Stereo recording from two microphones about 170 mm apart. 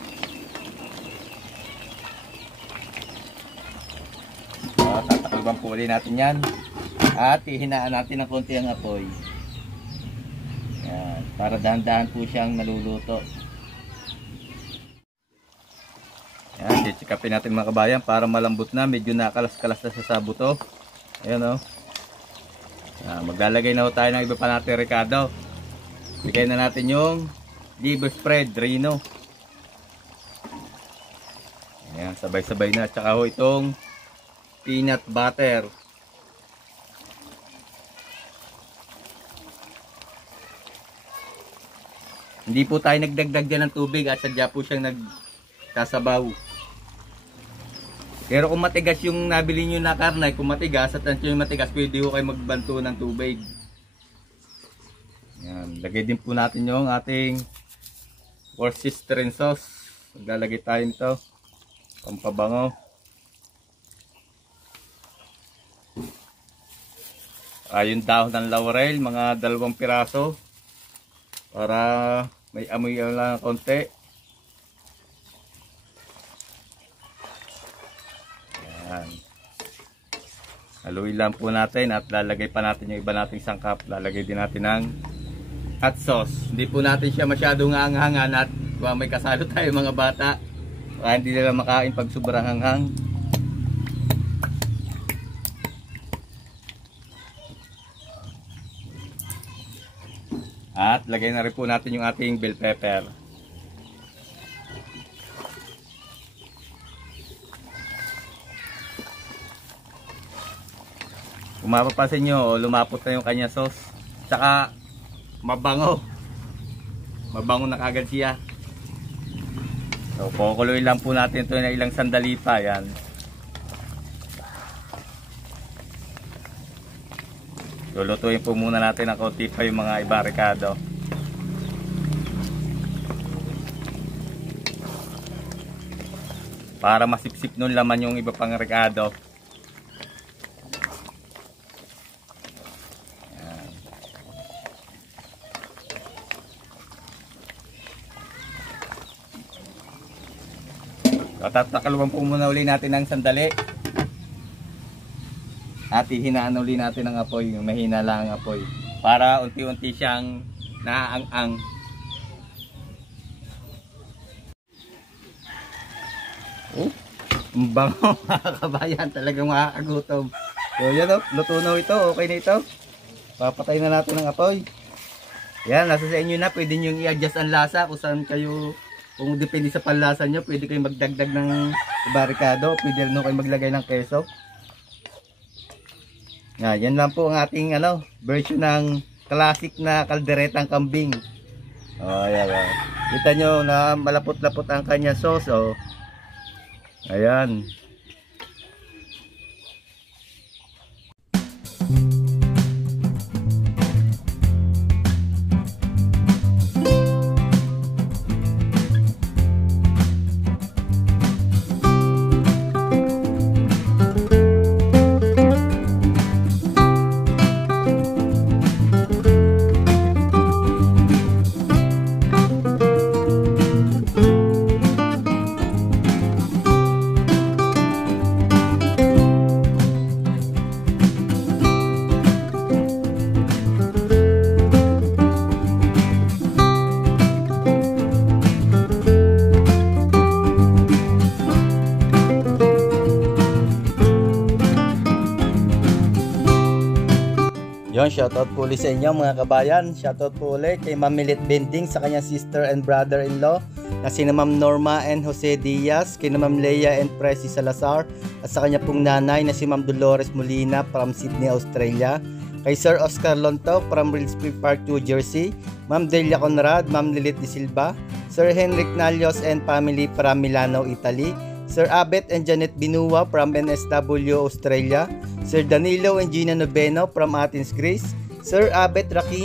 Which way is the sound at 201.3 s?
Centre (ahead or behind).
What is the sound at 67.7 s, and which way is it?
Speech, centre (ahead or behind).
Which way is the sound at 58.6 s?
Centre (ahead or behind).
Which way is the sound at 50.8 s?
25° right (ahead or behind).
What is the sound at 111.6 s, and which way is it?
Speech, 15° right (ahead or behind).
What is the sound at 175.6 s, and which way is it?
Speech, 10° right (ahead or behind).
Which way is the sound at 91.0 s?
10° right (ahead or behind).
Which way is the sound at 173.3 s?
30° right (ahead or behind).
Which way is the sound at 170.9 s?
5° right (ahead or behind).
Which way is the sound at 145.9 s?
35° right (ahead or behind).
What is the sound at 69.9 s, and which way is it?
A man's voice, 5° right (ahead or behind).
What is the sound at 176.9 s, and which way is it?
Speech, 25° right (ahead or behind).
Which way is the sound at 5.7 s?
10° right (ahead or behind).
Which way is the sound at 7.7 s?
40° right (ahead or behind).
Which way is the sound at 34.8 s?
30° right (ahead or behind).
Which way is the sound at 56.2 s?
20° left (ahead or behind).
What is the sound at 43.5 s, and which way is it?
Speech, 25° right (ahead or behind).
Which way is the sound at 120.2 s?
10° right (ahead or behind).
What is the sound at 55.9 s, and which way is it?
Speech, 5° left (ahead or behind).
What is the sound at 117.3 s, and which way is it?
Speech, 10° right (ahead or behind).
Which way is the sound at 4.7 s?
20° left (ahead or behind).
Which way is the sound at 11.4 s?
45° right (ahead or behind).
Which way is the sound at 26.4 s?
20° right (ahead or behind).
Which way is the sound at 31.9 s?
5° right (ahead or behind).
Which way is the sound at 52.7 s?
5° right (ahead or behind).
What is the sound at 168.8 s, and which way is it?
Speech, 25° right (ahead or behind).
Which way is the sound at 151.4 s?
Centre (ahead or behind).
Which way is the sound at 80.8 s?
10° right (ahead or behind).